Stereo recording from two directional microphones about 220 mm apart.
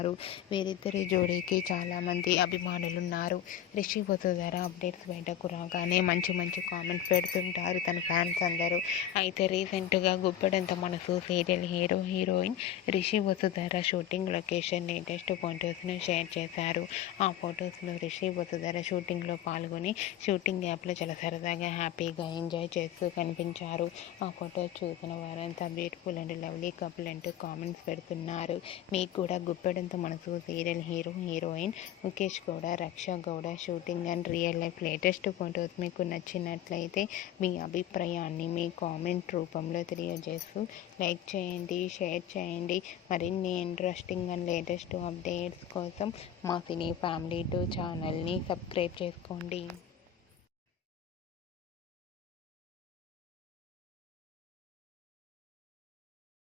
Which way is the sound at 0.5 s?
20° left (ahead or behind).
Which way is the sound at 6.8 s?
30° left (ahead or behind).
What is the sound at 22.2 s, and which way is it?
A woman's voice, 20° left (ahead or behind).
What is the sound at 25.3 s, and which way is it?
A woman's voice, 40° left (ahead or behind).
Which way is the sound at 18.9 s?
30° left (ahead or behind).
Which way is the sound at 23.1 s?
35° left (ahead or behind).